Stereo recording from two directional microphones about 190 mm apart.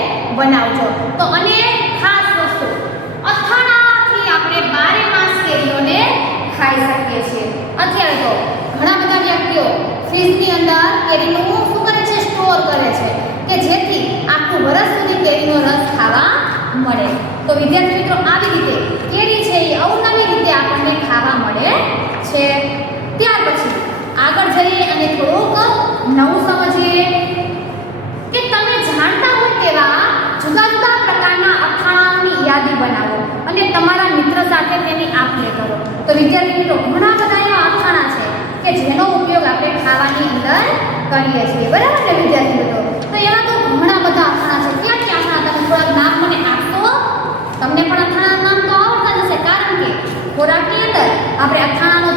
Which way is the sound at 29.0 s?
10° right (ahead or behind).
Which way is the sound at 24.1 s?
20° right (ahead or behind).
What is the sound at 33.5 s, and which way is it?
A woman's voice, 10° right (ahead or behind).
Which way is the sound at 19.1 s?
15° right (ahead or behind).